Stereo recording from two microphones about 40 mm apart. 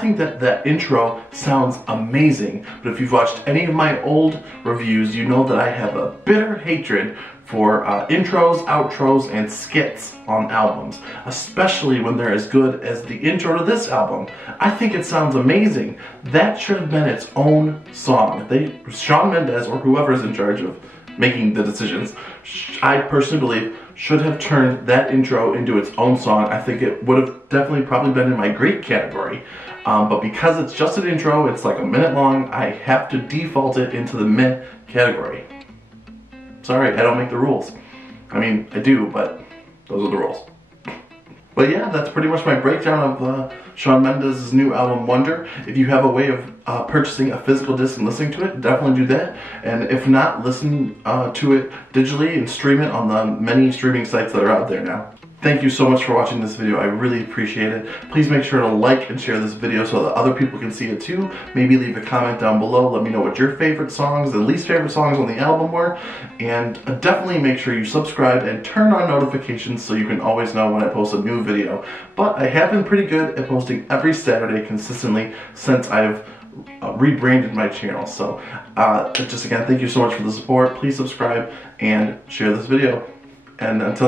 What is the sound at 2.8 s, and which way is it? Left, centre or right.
Speech, right.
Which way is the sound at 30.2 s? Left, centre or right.
Right.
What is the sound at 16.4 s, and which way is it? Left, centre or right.
Speech, right.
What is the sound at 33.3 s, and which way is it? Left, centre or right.
A man's voice, right.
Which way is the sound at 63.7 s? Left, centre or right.
Right.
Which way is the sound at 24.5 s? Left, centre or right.
Right.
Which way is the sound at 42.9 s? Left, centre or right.
Right.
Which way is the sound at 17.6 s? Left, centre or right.
Right.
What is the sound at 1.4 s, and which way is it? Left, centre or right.
Speech, right.